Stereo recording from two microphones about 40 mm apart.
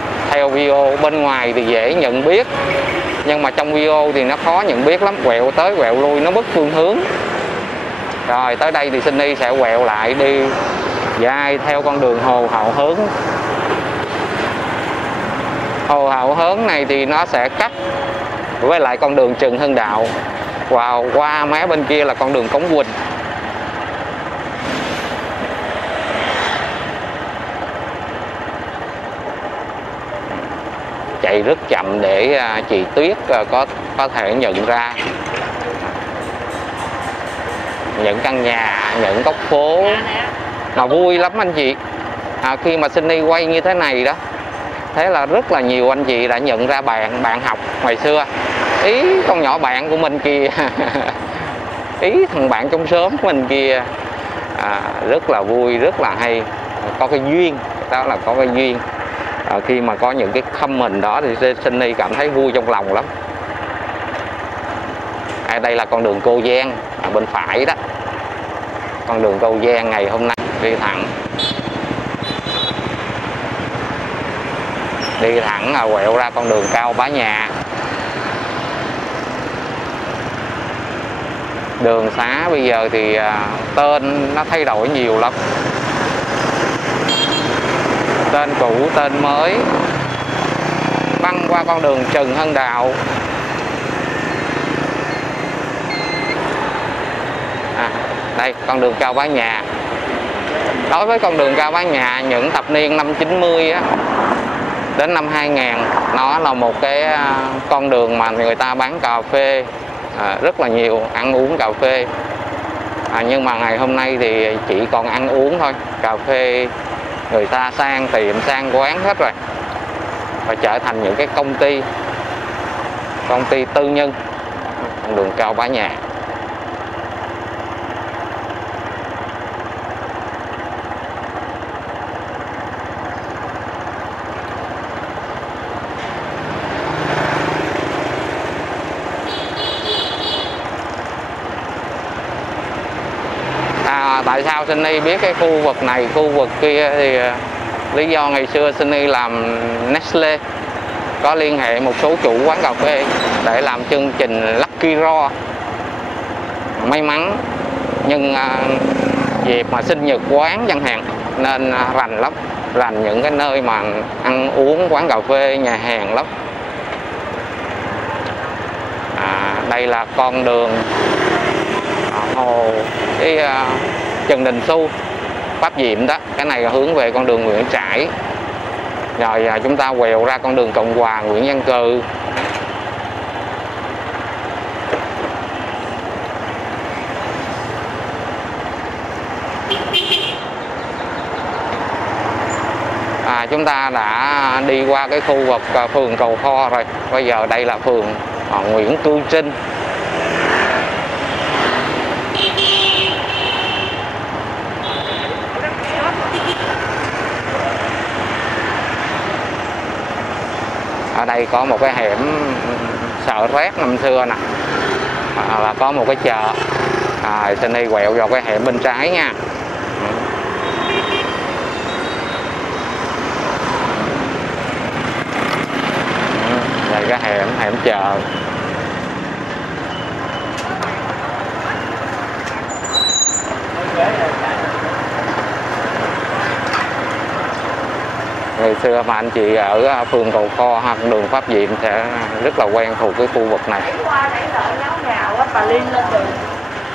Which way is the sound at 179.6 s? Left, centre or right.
Centre.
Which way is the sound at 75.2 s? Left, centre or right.
Centre.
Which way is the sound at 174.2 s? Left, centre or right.
Centre.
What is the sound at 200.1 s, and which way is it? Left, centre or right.
Vehicle, centre.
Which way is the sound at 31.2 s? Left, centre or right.
Centre.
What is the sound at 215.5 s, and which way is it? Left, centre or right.
Speech, centre.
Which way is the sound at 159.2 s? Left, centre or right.
Centre.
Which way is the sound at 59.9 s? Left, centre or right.
Centre.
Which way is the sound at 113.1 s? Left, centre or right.
Centre.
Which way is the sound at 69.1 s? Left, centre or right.
Centre.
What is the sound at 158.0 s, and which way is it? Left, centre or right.
Speech, centre.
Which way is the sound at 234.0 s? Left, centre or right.
Centre.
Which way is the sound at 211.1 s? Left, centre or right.
Centre.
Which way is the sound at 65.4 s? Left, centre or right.
Centre.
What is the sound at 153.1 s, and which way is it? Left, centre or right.
Basketball bounce, centre.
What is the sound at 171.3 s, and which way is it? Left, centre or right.
Vehicle, centre.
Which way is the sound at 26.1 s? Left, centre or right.
Centre.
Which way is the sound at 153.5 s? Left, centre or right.
Centre.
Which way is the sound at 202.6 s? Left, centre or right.
Left.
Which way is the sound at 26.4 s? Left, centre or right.
Centre.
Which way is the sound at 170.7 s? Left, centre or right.
Centre.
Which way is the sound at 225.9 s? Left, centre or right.
Centre.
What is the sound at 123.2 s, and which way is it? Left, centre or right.
Speech, centre.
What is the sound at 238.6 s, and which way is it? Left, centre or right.
Speech, centre.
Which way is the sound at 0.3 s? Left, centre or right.
Centre.